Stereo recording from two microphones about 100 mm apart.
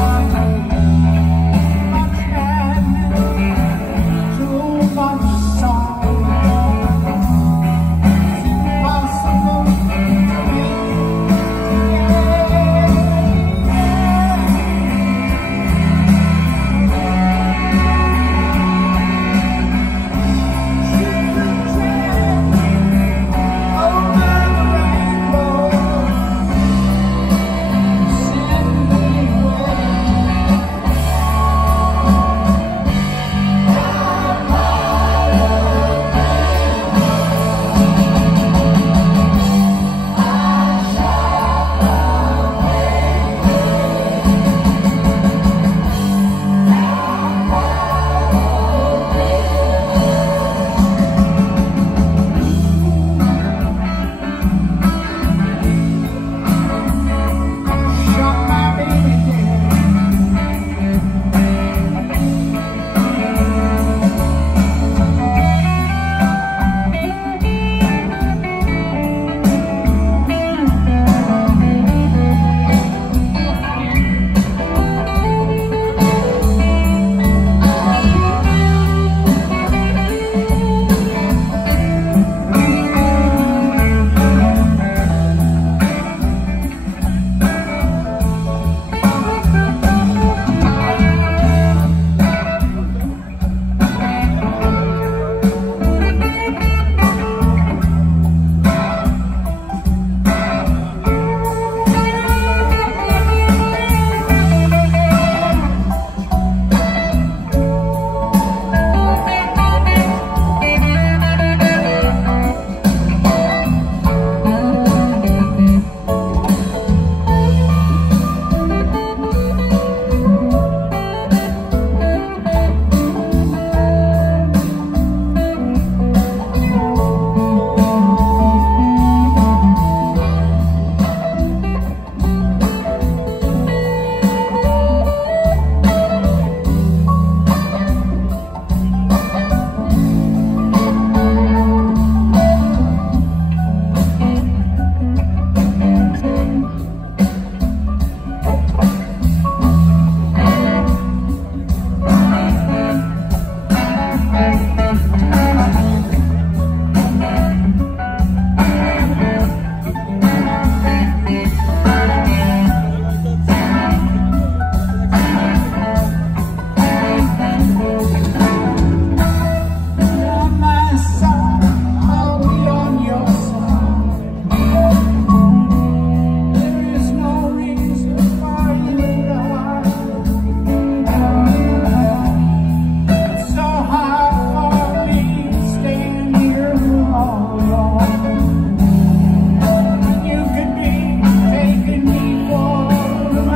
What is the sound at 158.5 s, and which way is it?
Music, 15° right (ahead or behind).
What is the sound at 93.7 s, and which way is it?
Music, 20° right (ahead or behind).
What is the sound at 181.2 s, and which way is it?
Music, 20° right (ahead or behind).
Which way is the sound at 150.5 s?
60° right (ahead or behind).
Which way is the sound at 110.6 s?
55° right (ahead or behind).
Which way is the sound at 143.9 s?
60° right (ahead or behind).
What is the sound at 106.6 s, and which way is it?
Music, 55° right (ahead or behind).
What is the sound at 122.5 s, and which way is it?
Music, 55° right (ahead or behind).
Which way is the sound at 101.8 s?
20° right (ahead or behind).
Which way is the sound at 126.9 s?
55° right (ahead or behind).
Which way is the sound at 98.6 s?
20° right (ahead or behind).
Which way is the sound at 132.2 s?
60° right (ahead or behind).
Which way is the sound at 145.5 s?
60° right (ahead or behind).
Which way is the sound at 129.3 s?
55° right (ahead or behind).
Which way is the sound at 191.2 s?
20° right (ahead or behind).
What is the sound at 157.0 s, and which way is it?
Music, 20° right (ahead or behind).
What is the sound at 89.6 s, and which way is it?
Music, 15° right (ahead or behind).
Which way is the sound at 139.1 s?
55° right (ahead or behind).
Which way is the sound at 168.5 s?
20° right (ahead or behind).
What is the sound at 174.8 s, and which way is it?
Music, 65° right (ahead or behind).